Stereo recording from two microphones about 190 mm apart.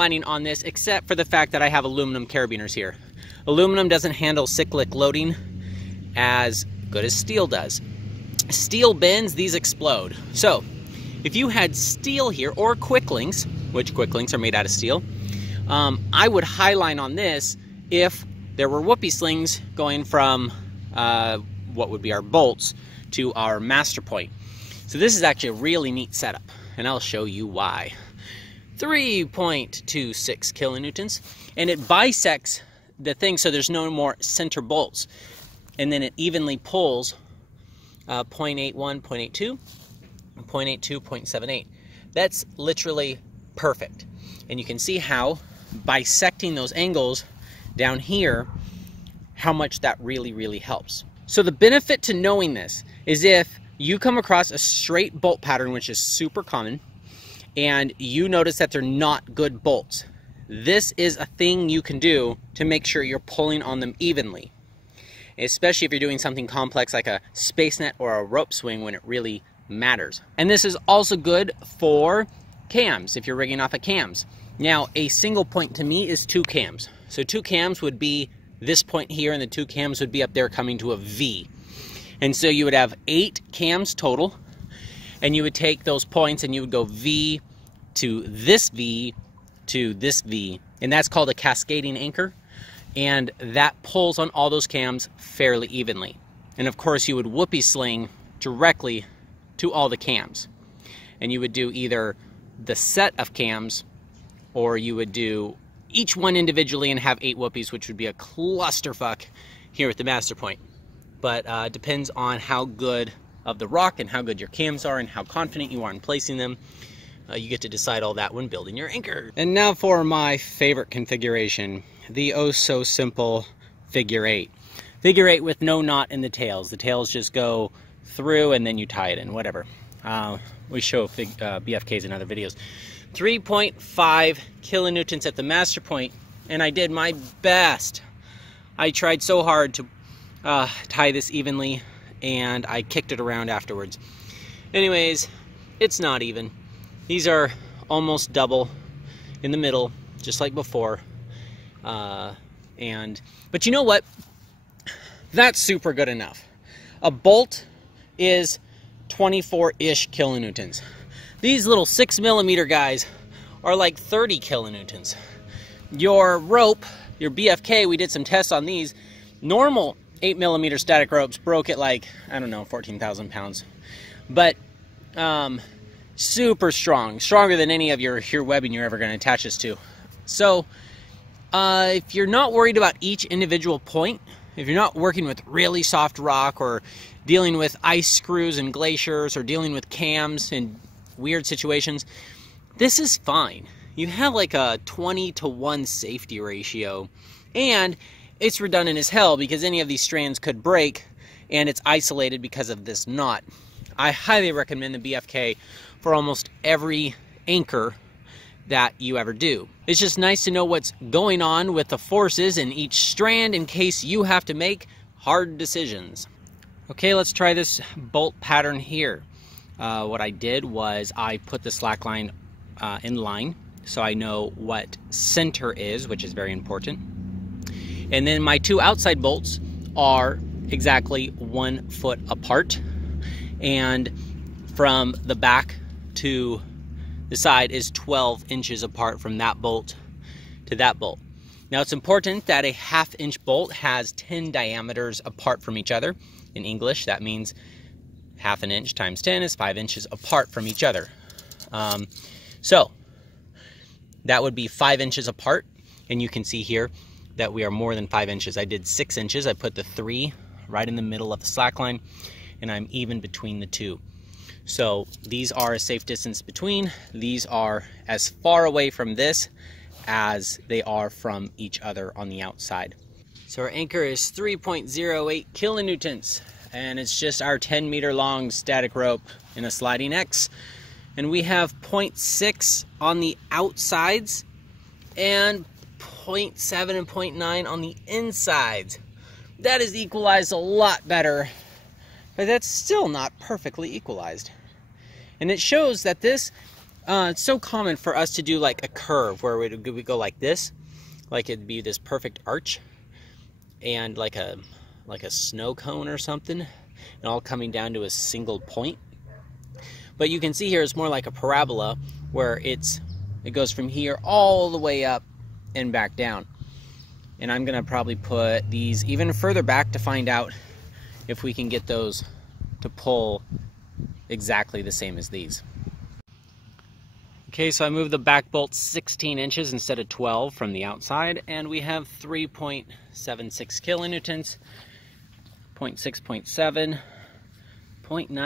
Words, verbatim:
on this, except for the fact that I have aluminum carabiners here. Aluminum doesn't handle cyclic loading as good as steel does. Steel bends, these explode. So if you had steel here, or quicklings, which quicklings are made out of steel, um, I would highline on this if there were whoopee slings going from uh, what would be our bolts to our master point. So this is actually a really neat setup, and I'll show you why. three point two six kilonewtons, and it bisects the thing so there's no more center bolts, and then it evenly pulls uh, zero point eight one, zero point eight two, zero point eight two, zero point seven eight. That's literally perfect, and you can see how bisecting those angles down here, how much that really really helps. So the benefit to knowing this is if you come across a straight bolt pattern, which is super common, and you notice that they're not good bolts, this is a thing you can do to make sure you're pulling on them evenly, especially if you're doing something complex like a space net or a rope swing when it really matters. And this is also good for cams if you're rigging off of cams. Now, a single point to me is two cams. So two cams would be this point here, and the two cams would be up there coming to a V. And so you would have eight cams total, and you would take those points and you would go V to this V to this V, and that's called a cascading anchor, and that pulls on all those cams fairly evenly. And of course you would whoopee sling directly to all the cams, and you would do either the set of cams, or you would do each one individually and have eight whoopies, which would be a clusterfuck here at the master point. But uh, depends on how good of the rock and how good your cams are and how confident you are in placing them. Uh, you get to decide all that when building your anchor. And now for my favorite configuration, the oh so simple figure eight. Figure eight with no knot in the tails. The tails just go through and then you tie it in, whatever. Uh, we show fig uh, B F Ks in other videos. three point five kilonewtons at the master point, and I did my best. I tried so hard to uh, tie this evenly, and I kicked it around afterwards. Anyways, it's not even. These are almost double in the middle, just like before. Uh, and but you know what? That's super good enough. A bolt is twenty-four-ish kilonewtons. These little six millimeter guys are like thirty kilonewtons. Your rope, your B F K, we did some tests on these. Normal eight millimeter static ropes broke at like, I don't know, fourteen thousand pounds. But um, super strong, stronger than any of your, your webbing you're ever going to attach this to. So Uh, if you're not worried about each individual point, if you're not working with really soft rock or dealing with ice screws and glaciers or dealing with cams in weird situations, this is fine. You have like a twenty to one safety ratio, and it's redundant as hell because any of these strands could break, and it's isolated because of this knot. I highly recommend the B F K for almost every anchor that you ever do. It's just nice to know what's going on with the forces in each strand in case you have to make hard decisions. Okay, let's try this bolt pattern here. Uh, what I did was I put the slack line uh, in line so I know what center is, which is very important. And then my two outside bolts are exactly one foot apart, and from the back to the side is twelve inches apart from that bolt to that bolt. Now it's important that a half inch bolt has ten diameters apart from each other. In English, that means half an inch times ten is five inches apart from each other. Um, so that would be five inches apart, and you can see here that we are more than five inches. I did six inches. I put the three right in the middle of the slack line, and I'm even between the two. So these are a safe distance between. These are as far away from this as they are from each other on the outside. So our anchor is three point zero eight kilonewtons, and it's just our ten meter long static rope in a sliding X. And we have zero point six on the outsides and zero point seven and zero point nine on the insides. That is equalized a lot better, but that's still not perfectly equalized. And it shows that this, uh, it's so common for us to do like a curve where we we go like this, like it'd be this perfect arch, and like a like a snow cone or something, and all coming down to a single point. But you can see here it's more like a parabola where it's it goes from here all the way up and back down. And I'm gonna probably put these even further back to find out if we can get those to pull exactly the same as these. Okay, so I moved the back bolt sixteen inches instead of twelve from the outside, and we have three point seven six kilonewtons, zero point six, zero point seven, zero point nine.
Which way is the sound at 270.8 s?
Centre (ahead or behind).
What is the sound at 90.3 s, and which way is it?
Speech, 5° left (ahead or behind).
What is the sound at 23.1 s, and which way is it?
Speech, centre (ahead or behind).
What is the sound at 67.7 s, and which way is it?
Speech, 5° left (ahead or behind).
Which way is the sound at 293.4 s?
Centre (ahead or behind).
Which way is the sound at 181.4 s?
Centre (ahead or behind).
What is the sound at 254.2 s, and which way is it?
Speech, centre (ahead or behind).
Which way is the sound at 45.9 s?
Centre (ahead or behind).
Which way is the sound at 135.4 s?
5° right (ahead or behind).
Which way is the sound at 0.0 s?
5° left (ahead or behind).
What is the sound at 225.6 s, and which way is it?
Speech, 5° left (ahead or behind).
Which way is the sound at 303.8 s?
Centre (ahead or behind).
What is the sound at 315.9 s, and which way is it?
Speech, 5° left (ahead or behind).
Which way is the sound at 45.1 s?
5° left (ahead or behind).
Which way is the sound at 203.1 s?
Centre (ahead or behind).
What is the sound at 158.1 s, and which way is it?
Speech, 5° left (ahead or behind).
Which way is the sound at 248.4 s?
Centre (ahead or behind).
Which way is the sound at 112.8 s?
Centre (ahead or behind).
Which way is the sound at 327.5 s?
5° left (ahead or behind).